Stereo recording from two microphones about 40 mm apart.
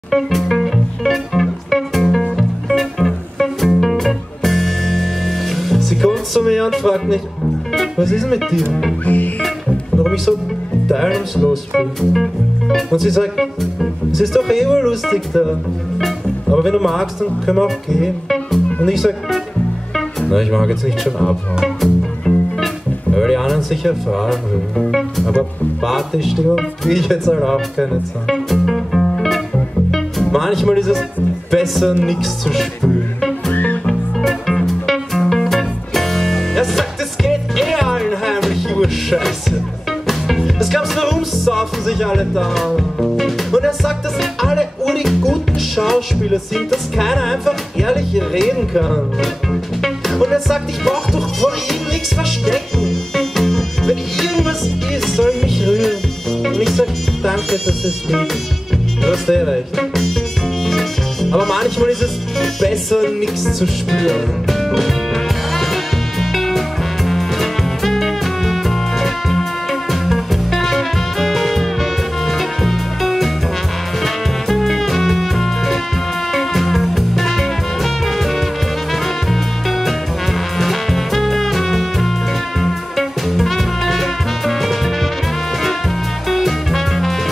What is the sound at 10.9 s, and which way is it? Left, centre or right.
Speech, centre.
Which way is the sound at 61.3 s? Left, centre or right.
Centre.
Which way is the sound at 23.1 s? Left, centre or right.
Centre.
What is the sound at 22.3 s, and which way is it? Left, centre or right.
Music, centre.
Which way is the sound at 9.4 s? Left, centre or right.
Centre.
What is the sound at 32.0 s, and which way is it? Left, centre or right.
Music, centre.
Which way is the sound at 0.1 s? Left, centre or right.
Centre.